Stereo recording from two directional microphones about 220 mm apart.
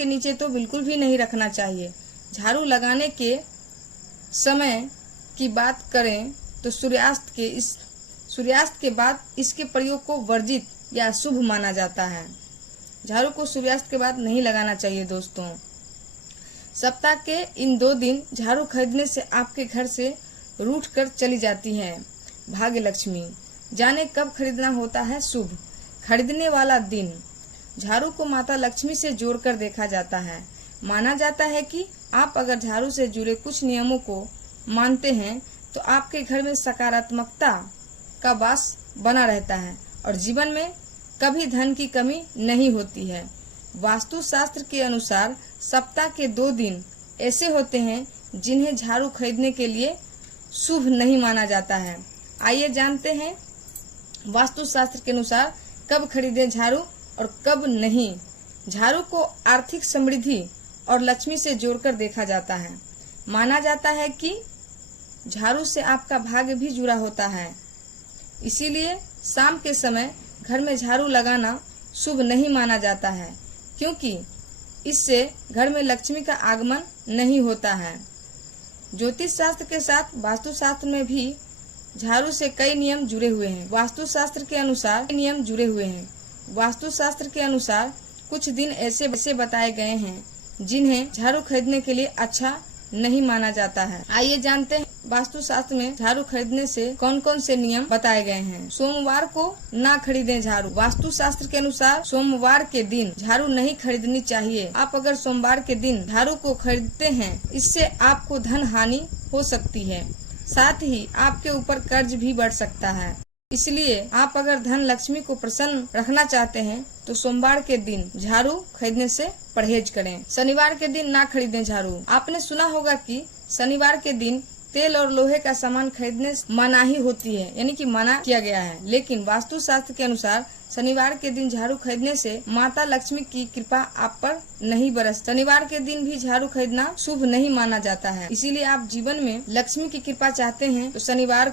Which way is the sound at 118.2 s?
30° right (ahead or behind).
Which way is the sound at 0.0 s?
30° right (ahead or behind).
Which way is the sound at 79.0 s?
30° right (ahead or behind).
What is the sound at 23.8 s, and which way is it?
Speech, 30° right (ahead or behind).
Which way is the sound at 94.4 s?
30° right (ahead or behind).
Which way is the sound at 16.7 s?
30° right (ahead or behind).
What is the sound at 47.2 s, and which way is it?
Speech, 30° right (ahead or behind).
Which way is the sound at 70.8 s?
30° right (ahead or behind).